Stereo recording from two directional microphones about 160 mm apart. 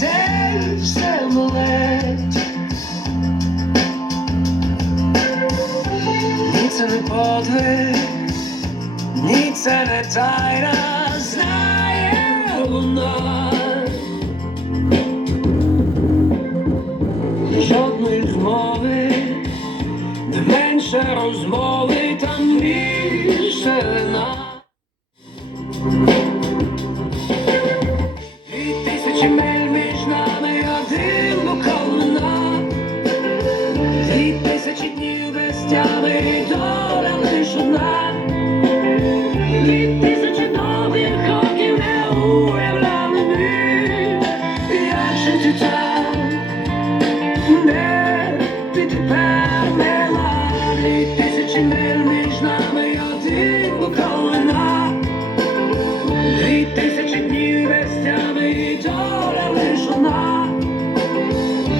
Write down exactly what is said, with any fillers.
День все болить. Ні, це не подвиг, ні, це не тайна, знає вона. Жодної змови, не менше розмови, там більше вина. Дві тисячі миль між нами, один бокал вина. Дві тисячі днів без тями, доля лиш одна. Дві тисячі довгих років не уявляли ми, як жити так, не підтепер мила. Дві тисячі миль між нами, один бокал вина. Дві тисячі днів без тями, доля лиш одна.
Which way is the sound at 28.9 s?
30° left (ahead or behind).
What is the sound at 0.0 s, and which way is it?
Music, 20° left (ahead or behind).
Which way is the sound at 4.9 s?
20° left (ahead or behind).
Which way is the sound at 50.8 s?
30° left (ahead or behind).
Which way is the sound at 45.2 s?
5° left (ahead or behind).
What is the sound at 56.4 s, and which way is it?
Music, 40° left (ahead or behind).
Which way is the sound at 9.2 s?
20° left (ahead or behind).